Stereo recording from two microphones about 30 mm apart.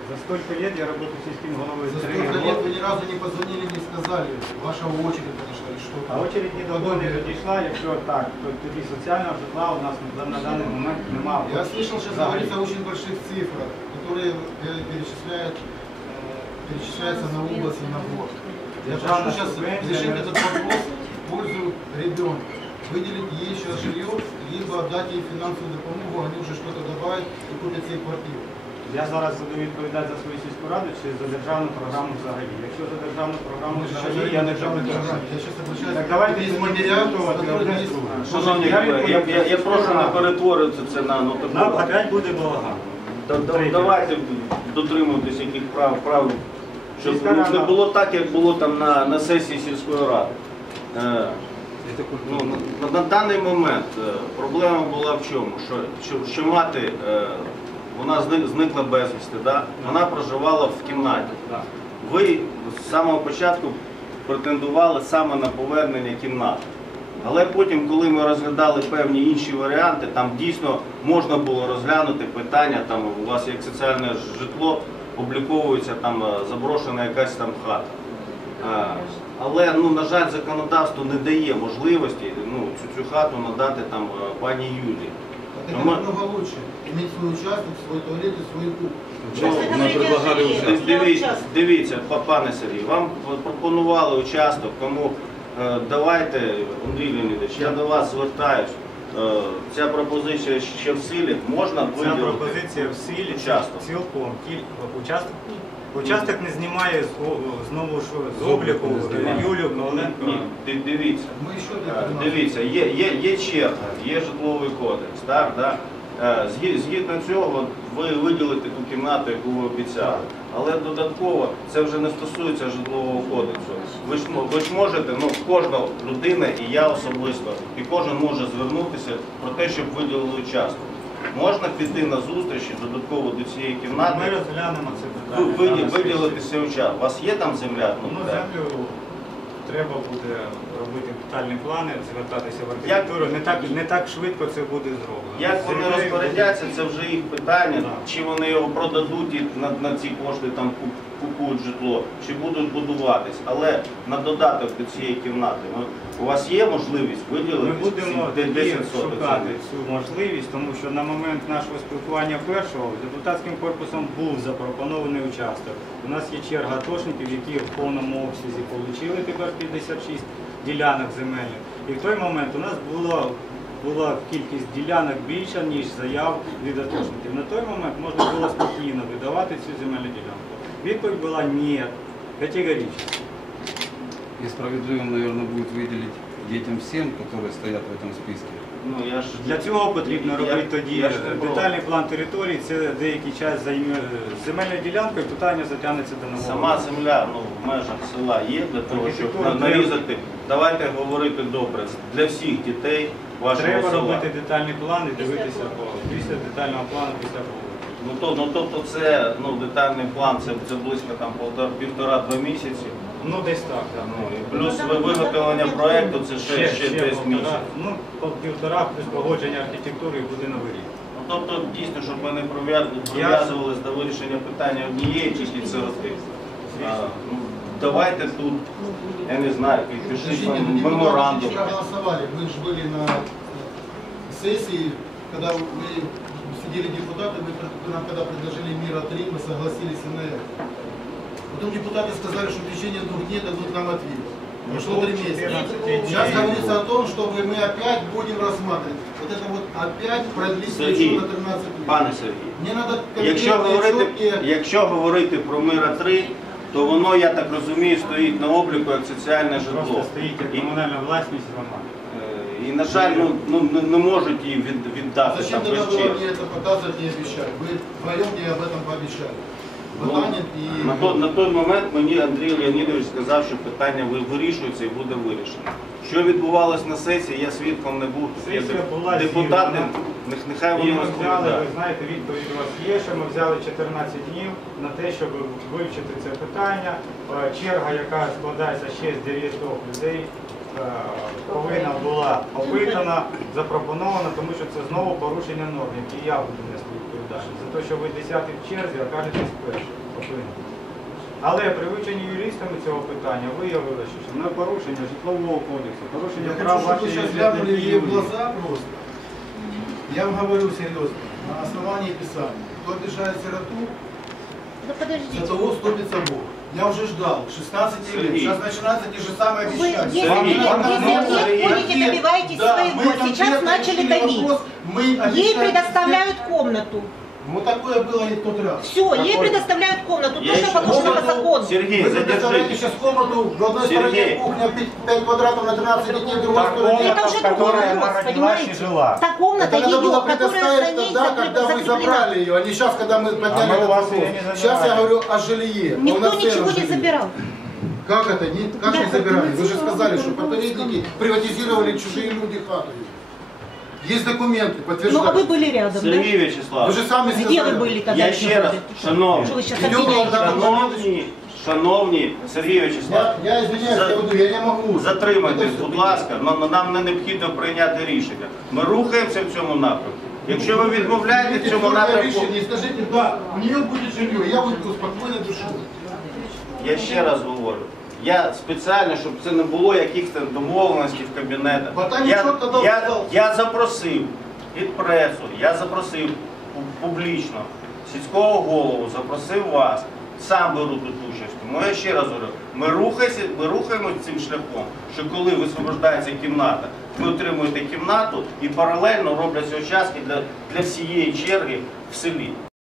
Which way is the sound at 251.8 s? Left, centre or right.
Centre.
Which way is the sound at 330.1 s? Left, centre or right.
Left.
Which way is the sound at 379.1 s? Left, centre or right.
Centre.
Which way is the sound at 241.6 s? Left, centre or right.
Centre.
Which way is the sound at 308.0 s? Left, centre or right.
Centre.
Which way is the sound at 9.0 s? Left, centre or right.
Centre.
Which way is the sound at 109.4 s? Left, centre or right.
Centre.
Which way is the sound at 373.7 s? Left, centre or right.
Centre.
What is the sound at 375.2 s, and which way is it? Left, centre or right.
Speech, right.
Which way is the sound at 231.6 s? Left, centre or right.
Right.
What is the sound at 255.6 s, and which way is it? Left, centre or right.
A man's voice, centre.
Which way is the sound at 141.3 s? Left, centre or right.
Centre.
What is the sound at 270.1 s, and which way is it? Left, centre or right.
A man's voice, centre.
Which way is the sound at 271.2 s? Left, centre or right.
Centre.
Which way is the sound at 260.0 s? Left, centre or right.
Centre.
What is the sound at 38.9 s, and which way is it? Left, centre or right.
A man's voice, centre.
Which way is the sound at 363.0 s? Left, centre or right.
Centre.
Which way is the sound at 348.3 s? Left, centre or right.
Centre.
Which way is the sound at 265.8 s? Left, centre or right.
Centre.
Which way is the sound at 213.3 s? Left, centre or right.
Centre.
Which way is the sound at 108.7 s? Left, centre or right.
Centre.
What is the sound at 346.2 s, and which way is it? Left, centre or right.
Speech, centre.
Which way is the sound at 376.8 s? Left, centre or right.
Centre.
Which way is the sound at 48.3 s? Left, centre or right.
Centre.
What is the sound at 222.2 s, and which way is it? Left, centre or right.
A man's voice, left.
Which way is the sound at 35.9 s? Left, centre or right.
Centre.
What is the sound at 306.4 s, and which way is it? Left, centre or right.
Speech, centre.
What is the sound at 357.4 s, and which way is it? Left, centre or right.
A man's voice, centre.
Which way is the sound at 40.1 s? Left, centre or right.
Centre.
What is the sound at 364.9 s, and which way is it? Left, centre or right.
A man's voice, centre.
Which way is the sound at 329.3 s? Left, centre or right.
Centre.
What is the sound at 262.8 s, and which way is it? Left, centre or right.
A man's voice, centre.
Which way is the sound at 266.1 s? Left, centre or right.
Centre.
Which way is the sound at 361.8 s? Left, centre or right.
Left.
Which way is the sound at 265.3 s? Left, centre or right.
Centre.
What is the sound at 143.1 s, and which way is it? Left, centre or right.
A man's voice, centre.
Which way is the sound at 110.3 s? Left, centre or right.
Left.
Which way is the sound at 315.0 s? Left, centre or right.
Centre.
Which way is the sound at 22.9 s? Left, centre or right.
Centre.